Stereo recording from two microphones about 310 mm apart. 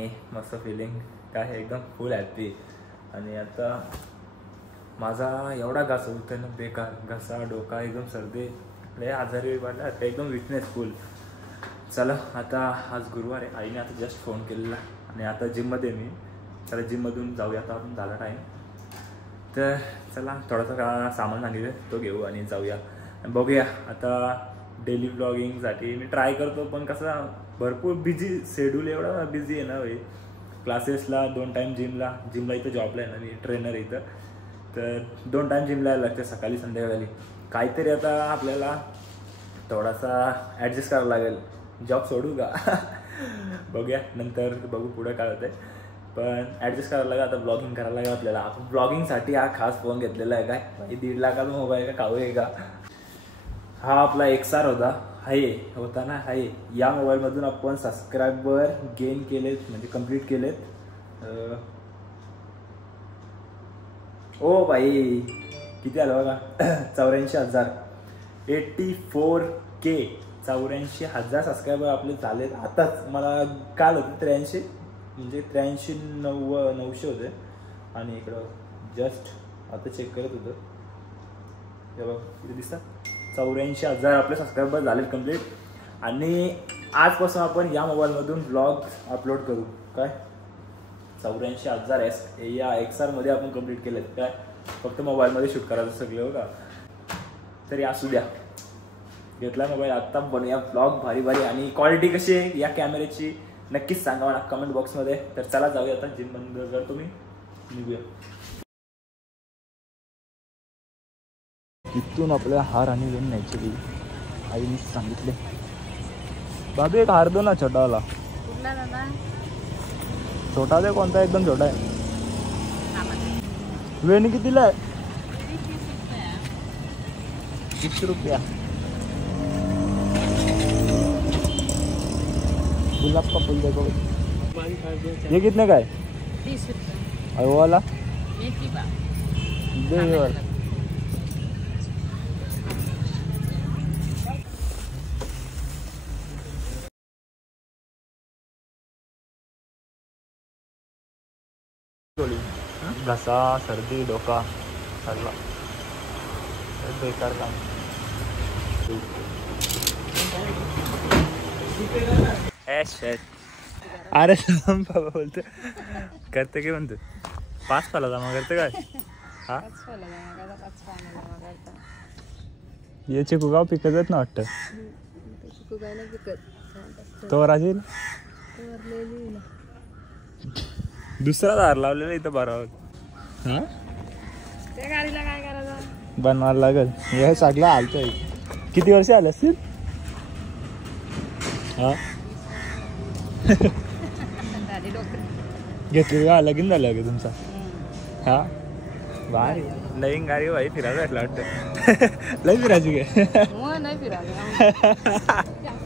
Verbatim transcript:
मस्त फिलिंग काय एकदम फुल हॅपी. आणि आता माझा एवढा घासा होता ना बेकार, घसा डोका एकदम सर्दी लय आजारी वाटला एकदम विकनेस फुल. चला आता आज गुरुवार आहे, आईने आता जस्ट फोन केलेला आणि आता जिममध्ये मी चला जिममधून जाऊया आता आपण झाला टाईम. तर चला थोडासा का सामान सांगितलं तो घेऊ आणि जाऊया बघूया. आता डेली ब्लॉगिंगसाठी मी ट्राय करतो पण कसं भरपूर बिझी शेड्यूल एवढा बिझी आहे ना भाई. क्लासेसला दोन टाईम जिमला जिमला इथं जॉबला आहे ना मी ट्रेनर इथं, तर दोन टाईम जिमला यायला लागते सकाळी संध्याकाळी. काहीतरी आता आपल्याला थोडासा ॲडजस्ट करावं लागेल. जॉब सोडू का बघूया नंतर बघू पुढं काय होतं आहे, पण ॲडजस्ट करायला लागेल. आता ब्लॉगिंग करायला लागेल आपल्याला. आपण ब्लॉगिंगसाठी हा खास फोन घेतलेला आहे काय दीड लाखाचा मोबाईल का खाऊ आहे का. हा आपला एक्सआर होता हाय होता ना हाय. या मोबाईलमधून आपण सबस्क्रायबर गेन केलेत म्हणजे कंप्लीट केलेत. ओ भाई किती आलं बघा चौऱ्याऐंशी हजार एट्टी फोर के चौऱ्याऐंशी हजार सबस्क्रायबर आपले झालेत आताच. मला काल होते त्र्याऐंशी म्हणजे त्र्याऐंशी नव्व नऊशे होते आणि इकडं जस्ट आता चेक करत होतं हे बघ किती दिसतात चौऱ्याऐंशी हजार आपले सबस्क्रायबर झालेत कंप्लीट. आणि आजपासून आपण या मोबाईलमधून ब्लॉग अपलोड करू काय. चौऱ्याऐंशी हजार एस या एक्सआरमध्ये आपण कंप्लीट केलेत काय. फक्त मोबाईलमध्ये शूट करायचं सगळं हो का. तरी असू द्या घेतला मोबाईल आत्ता बनूया ब्लॉग भारी भारी. आणि क्वालिटी कशी आहे या कॅमेऱ्याची नक्कीच सांगा मला कमेंट बॉक्समध्ये. तर चला जाऊया आता जिम बंद करतो मी निघूया. इथून आपल्याला हार आणि वेण न्यायची ती आईने सांगितले. बाबी एक हार दो ना छोटावाला. छोटा दे कोणता एकदम छोटा आहे. वेणी कितीला आहे तीस रुपया. गुलाब का फूल देखो ये कितने का है तीस रुपये. और वो वाला घसा सर्दी डोका सगळा बेकार काम. अरे बाबा बोलते करते काय म्हणते पाच पाला जमा करते काय. हा ये चिकूगाव पिकत आहेत ना वाटतं तो राजील दुसरा दार लावलेला इथं बरोबर. हा त्या गाडीला काय करायचं बनवायला लागेल. हे सगळं आलतंय. किती वर्ष आले असतील. हा घेतली का लगीन झालं का तुमचा. हा भारी नवीन गाडी भाई फिरायला वाटलं वाटतं लई फिरायची काय.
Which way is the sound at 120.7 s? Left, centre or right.
Centre.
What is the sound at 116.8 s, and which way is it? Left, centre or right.
Speech, centre.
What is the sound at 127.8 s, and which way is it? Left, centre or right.
Speech, centre.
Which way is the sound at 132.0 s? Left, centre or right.
Centre.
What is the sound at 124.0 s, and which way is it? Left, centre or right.
Speech, centre.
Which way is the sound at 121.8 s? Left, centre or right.
Right.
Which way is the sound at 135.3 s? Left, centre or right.
Centre.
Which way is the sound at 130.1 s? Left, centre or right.
Centre.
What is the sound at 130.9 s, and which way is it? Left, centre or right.
Music, centre.